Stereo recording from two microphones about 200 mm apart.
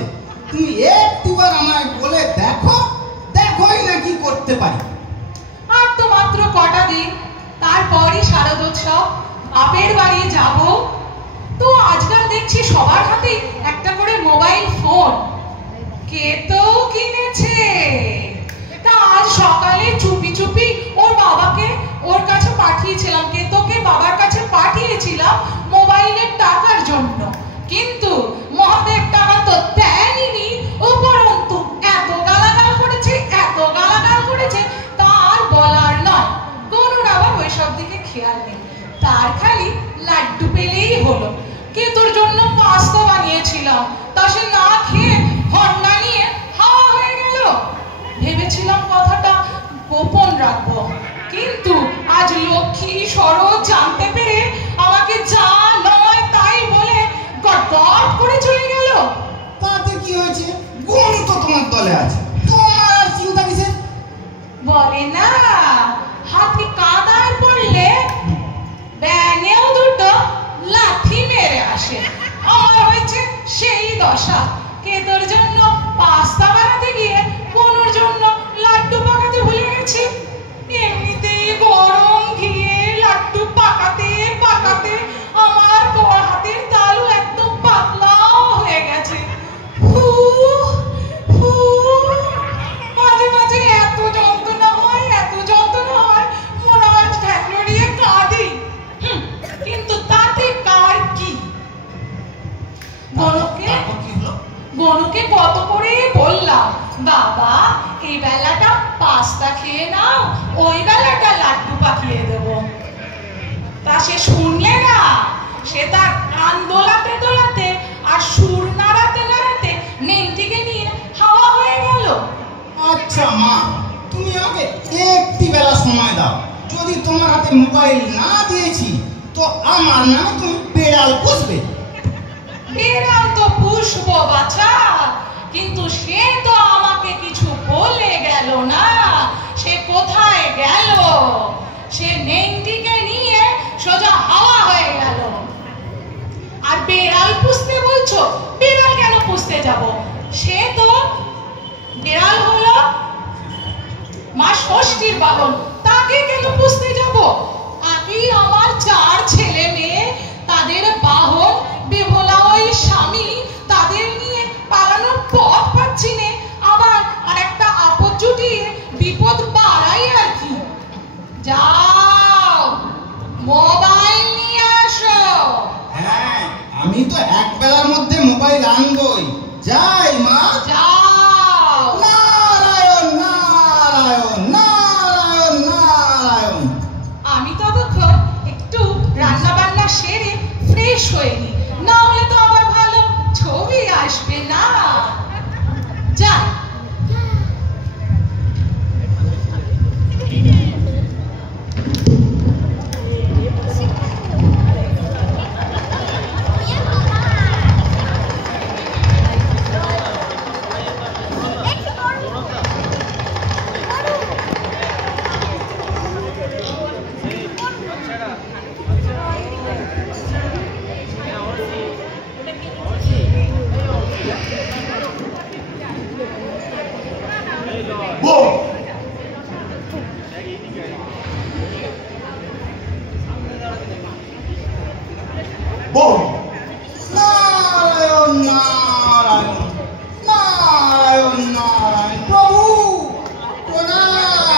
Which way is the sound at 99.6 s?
35° right (ahead or behind).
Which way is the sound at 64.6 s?
45° right (ahead or behind).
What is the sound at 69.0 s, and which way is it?
Child singing, 45° right (ahead or behind).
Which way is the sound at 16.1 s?
50° right (ahead or behind).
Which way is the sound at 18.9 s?
50° right (ahead or behind).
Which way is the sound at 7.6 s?
45° right (ahead or behind).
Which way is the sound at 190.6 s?
45° right (ahead or behind).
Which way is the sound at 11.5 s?
50° right (ahead or behind).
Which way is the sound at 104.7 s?
45° right (ahead or behind).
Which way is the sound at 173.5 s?
50° right (ahead or behind).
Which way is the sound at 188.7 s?
45° right (ahead or behind).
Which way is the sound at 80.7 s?
45° right (ahead or behind).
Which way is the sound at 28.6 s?
45° right (ahead or behind).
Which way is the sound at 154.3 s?
40° right (ahead or behind).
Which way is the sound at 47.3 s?
45° right (ahead or behind).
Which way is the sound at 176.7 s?
50° right (ahead or behind).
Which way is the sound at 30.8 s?
45° right (ahead or behind).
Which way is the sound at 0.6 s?
45° right (ahead or behind).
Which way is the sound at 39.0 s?
45° right (ahead or behind).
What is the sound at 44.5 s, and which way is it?
Music, 45° right (ahead or behind).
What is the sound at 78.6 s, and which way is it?
Child singing, 45° right (ahead or behind).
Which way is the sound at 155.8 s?
45° right (ahead or behind).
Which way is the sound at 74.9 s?
45° right (ahead or behind).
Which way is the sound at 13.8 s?
45° right (ahead or behind).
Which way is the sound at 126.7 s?
45° right (ahead or behind).